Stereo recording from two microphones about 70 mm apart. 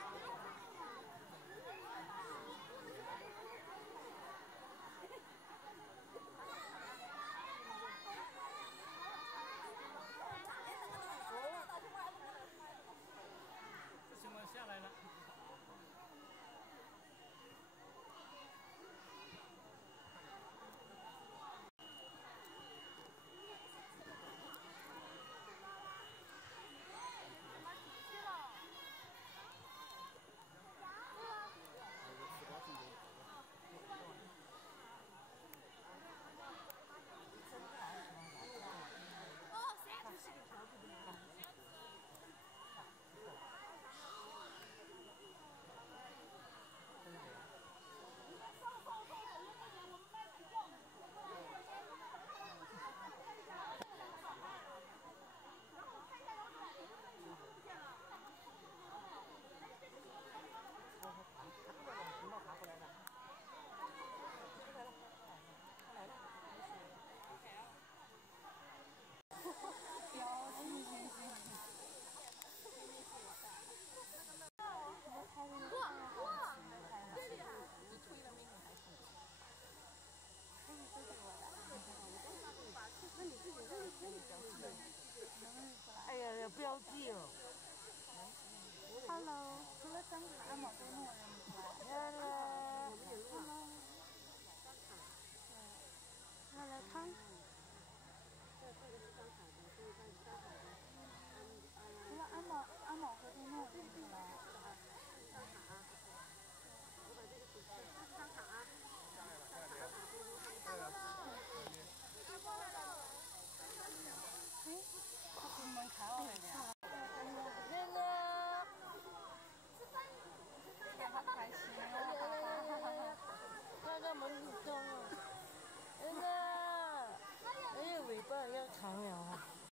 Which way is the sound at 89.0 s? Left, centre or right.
Right.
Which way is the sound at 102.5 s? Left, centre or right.
Right.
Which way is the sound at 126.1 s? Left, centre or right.
Left.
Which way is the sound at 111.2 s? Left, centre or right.
Centre.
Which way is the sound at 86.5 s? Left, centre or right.
Left.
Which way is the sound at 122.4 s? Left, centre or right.
Right.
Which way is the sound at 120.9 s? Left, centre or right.
Right.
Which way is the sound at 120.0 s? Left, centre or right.
Right.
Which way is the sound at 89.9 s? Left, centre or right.
Right.